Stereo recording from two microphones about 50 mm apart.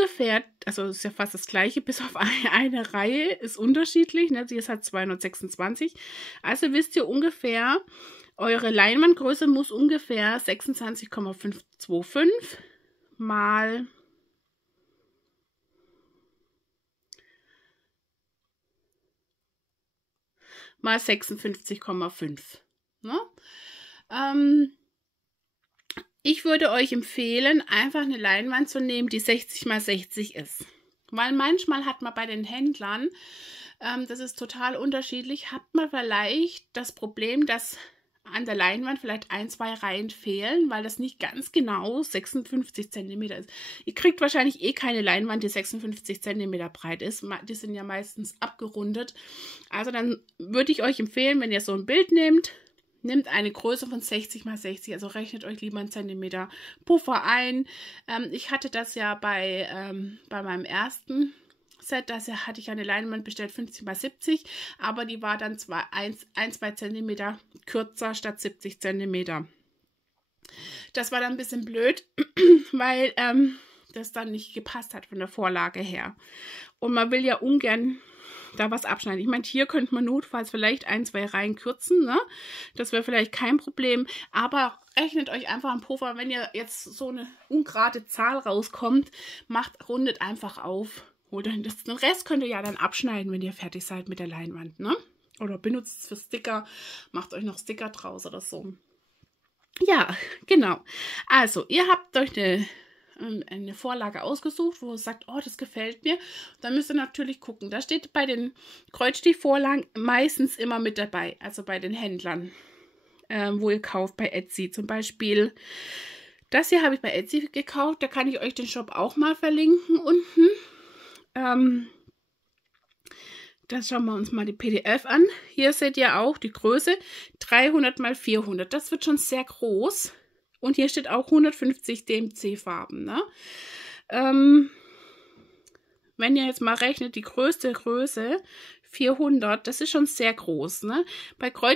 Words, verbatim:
Pferd, also es ist ja fast das gleiche, bis auf eine, eine Reihe ist unterschiedlich, ne? Sie ist halt zweihundertsechsundzwanzig. Also wisst ihr ungefähr, eure Leinwandgröße muss ungefähr sechsundzwanzig Komma fünfhundertfünfundzwanzig mal mal sechsundfünfzig Komma fünf. Ne? Ähm, ich würde euch empfehlen, einfach eine Leinwand zu nehmen, die sechzig mal sechzig ist. Weil manchmal hat man bei den Händlern, ähm, das ist total unterschiedlich, hat man vielleicht das Problem, dass an der Leinwand vielleicht ein, zwei Reihen fehlen, weil das nicht ganz genau sechsundfünfzig Zentimeter ist. Ihr kriegt wahrscheinlich eh keine Leinwand, die sechsundfünfzig Zentimeter breit ist. Die sind ja meistens abgerundet. Also dann würde ich euch empfehlen, wenn ihr so ein Bild nehmt, nehmt eine Größe von sechzig mal sechzig, also rechnet euch lieber einen Zentimeter Puffer ein. Ähm, ich hatte das ja bei, ähm, bei meinem ersten Set, das hatte ich eine Leinwand bestellt, fünfzig mal siebzig, aber die war dann zwar ein bis zwei Zentimeter kürzer statt siebzig Zentimeter. Das war dann ein bisschen blöd, weil ähm, das dann nicht gepasst hat von der Vorlage her. Und man will ja ungern da was abschneiden. Ich meine, hier könnte man notfalls vielleicht ein, zwei Reihen kürzen, ne? Das wäre vielleicht kein Problem, aber rechnet euch einfach einen Puffer, wenn ihr jetzt so eine ungerade Zahl rauskommt, macht, rundet einfach auf. Oder das, den Rest könnt ihr ja dann abschneiden, wenn ihr fertig seid mit der Leinwand, ne? Oder benutzt es für Sticker, macht euch noch Sticker draus oder so. Ja, genau. Also, ihr habt euch eine eine Vorlage ausgesucht, wo ihr sagt, oh, das gefällt mir. Dann müsst ihr natürlich gucken. Da steht bei den Kreuzstichvorlagen meistens immer mit dabei, also bei den Händlern, äh, wo ihr kauft, bei Etsy. Zum Beispiel, das hier habe ich bei Etsy gekauft. Da kann ich euch den Shop auch mal verlinken unten. Ähm, das schauen wir uns mal die P D F an. Hier seht ihr auch die Größe dreihundert mal vierhundert. Das wird schon sehr groß. Und hier steht auch hundertfünfzig D M C-Farben. Ne? Ähm, wenn ihr jetzt mal rechnet, die größte Größe, vierhundert, das ist schon sehr groß. Ne? Bei Kreuz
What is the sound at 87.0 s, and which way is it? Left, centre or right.
A woman's voice, centre.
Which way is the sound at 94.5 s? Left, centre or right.
Centre.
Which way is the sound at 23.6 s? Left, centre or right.
Centre.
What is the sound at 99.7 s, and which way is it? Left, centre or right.
Speech, right.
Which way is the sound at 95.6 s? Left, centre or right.
Right.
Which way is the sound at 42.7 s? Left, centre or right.
Centre.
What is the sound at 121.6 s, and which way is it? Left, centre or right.
Speech, left.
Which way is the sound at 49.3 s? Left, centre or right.
Centre.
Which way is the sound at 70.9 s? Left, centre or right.
Centre.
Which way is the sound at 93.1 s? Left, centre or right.
Centre.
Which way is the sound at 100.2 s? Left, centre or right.
Centre.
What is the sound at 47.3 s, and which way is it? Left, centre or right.
Speech, centre.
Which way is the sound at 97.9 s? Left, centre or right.
Right.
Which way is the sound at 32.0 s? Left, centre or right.
Centre.